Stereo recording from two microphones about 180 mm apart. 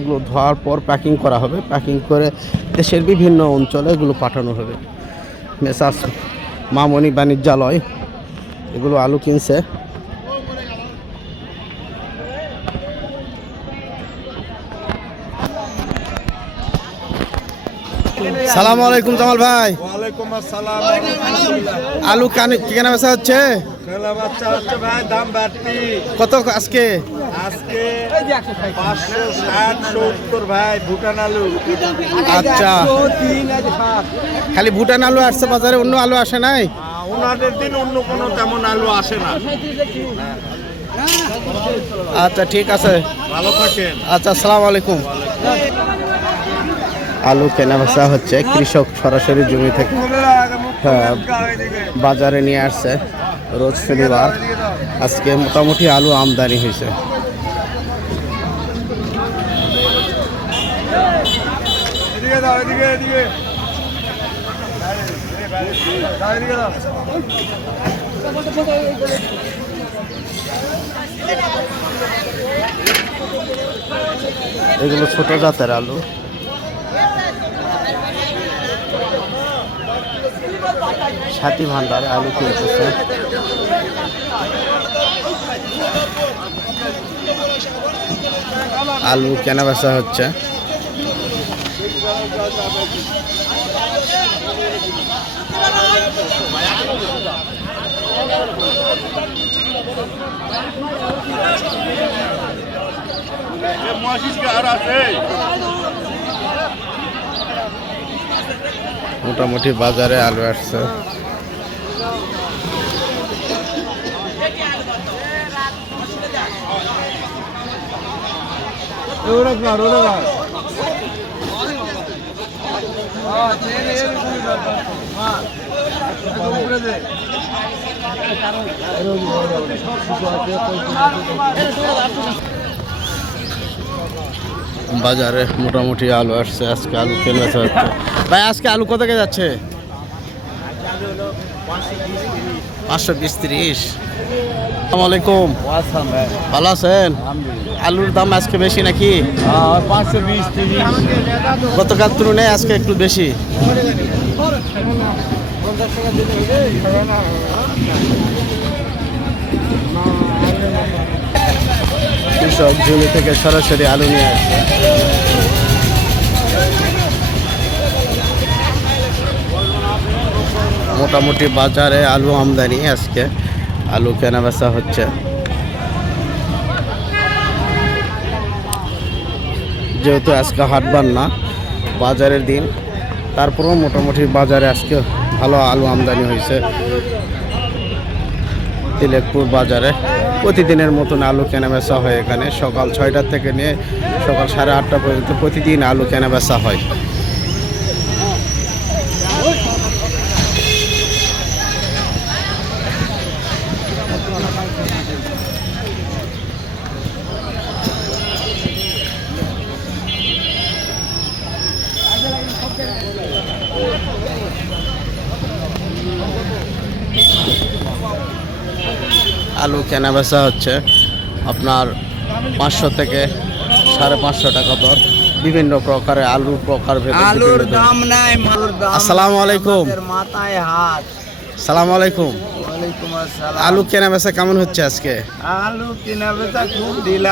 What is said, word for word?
এগুলো ধোয়ার পর প্যাকিং করা হবে, প্যাকিং করে দেশের বিভিন্ন অঞ্চলে এগুলো পাঠানো হবে। মেসার্স মামনি বাণিজ্যালয় এগুলো আলু কিনছে। সালামু আলাইকুম জামাল ভাই। ওয়ালাইকুম আসসালাম। আলু কানে কেনা বেচা হচ্ছে? কেনা বেচা হচ্ছে ভাই, দাম বাড়তি। কত আজকে? আজকে পাঁচশো ষাট সত্তর ভাই ভুটান আলু। আচ্ছা, খালি ভুটান আলু আসছে বাজারে, অন্য আলু আসে নাই? ওনাদের দিন অন্য কোনো তেমন আলু আসে না। আচ্ছা ঠিক আছে, ভালো থাকেন। আচ্ছা আসসালামু আলাইকুম। আলু কেনা বেচা হচ্ছে, কৃষক সরাসরি জমি থেকে হ্যাঁ বাজারে নিয়ে আসছে। রোজ শনিবার, আজকে মোটামুটি আলু আমদানি হয়েছে। এগুলো ছোট জাতের আলু। সাথী ভান্ডারে আলু কিনতেছে। আলু কেনা বেচা হচ্ছে। মোটামুটি বাজারে আলু আসছে। বাজারে মোটামুটি আলু আসছে। আজকে আলু কেনা হচ্ছে ভাই। আজকে আলু কত কে যাচ্ছে? পাঁচশো বিশ ত্রিশ। আসসালামু আলাইকুম। ভালো আছেন? আলুর দাম আজকে বেশি নাকি? পাঁচশো বিশ ত্রিশ। গতকাল তুলনায় আজকে একটু বেশি। কৃষক জমি থেকে সরাসরি আলু নিয়ে আসছে। মোটামুটি বাজারে আলু আমদানি, আজকে আলু কেনা বেচা হচ্ছে। যেহেতু আজকে হাটবার না, বাজারের দিন, তারপরেও মোটামুটি বাজারে আজকে ভালো আলু আমদানি হয়েছে। তিলেকপুর বাজারে প্রতিদিনের মতন আলু কেনা বেচা হয়। এখানে সকাল ছয়টার থেকে নিয়ে সকাল সাড়ে আটটা পর্যন্ত প্রতিদিন আলু কেনা বেচা হয়। আলু কেনা বেচা হচ্ছে আপনার পাঁচশো থেকে সাড়ে পাঁচশো টাকা দর। বিভিন্ন প্রকারের আলু প্রকার ভেদে আলুর দাম নাই। আসসালামু আলাইকুম। মাথায় হাত। সালামু আলাইকুম। ওয়ালাইকুম আসসালাম। আলু কেনা বেচা কেমন হচ্ছে আজকে? আলু কেনা বেচা খুব ঢিলা।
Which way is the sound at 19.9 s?
15° left (ahead or behind).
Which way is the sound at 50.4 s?
10° left (ahead or behind).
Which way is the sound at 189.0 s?
Centre (ahead or behind).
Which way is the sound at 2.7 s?
5° left (ahead or behind).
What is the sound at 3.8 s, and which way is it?
Speech, 25° left (ahead or behind).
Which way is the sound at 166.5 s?
70° left (ahead or behind).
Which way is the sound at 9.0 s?
25° left (ahead or behind).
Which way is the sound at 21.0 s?
70° left (ahead or behind).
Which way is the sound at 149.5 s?
20° left (ahead or behind).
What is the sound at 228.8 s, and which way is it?
Speech, 5° left (ahead or behind).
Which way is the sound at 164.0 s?
70° left (ahead or behind).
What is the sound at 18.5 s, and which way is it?
Speech, centre (ahead or behind).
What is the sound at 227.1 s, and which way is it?
Speech, 75° left (ahead or behind).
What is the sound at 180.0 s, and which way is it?
Speech, 5° left (ahead or behind).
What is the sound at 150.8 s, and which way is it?
Speech, 5° right (ahead or behind).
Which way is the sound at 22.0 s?
Centre (ahead or behind).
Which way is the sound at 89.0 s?
20° left (ahead or behind).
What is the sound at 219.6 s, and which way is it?
Speech, 5° right (ahead or behind).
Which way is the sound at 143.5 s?
5° right (ahead or behind).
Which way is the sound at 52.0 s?
10° left (ahead or behind).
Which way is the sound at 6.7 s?
Centre (ahead or behind).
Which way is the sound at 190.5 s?
Centre (ahead or behind).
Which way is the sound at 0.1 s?
5° left (ahead or behind).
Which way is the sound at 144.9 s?
5° left (ahead or behind).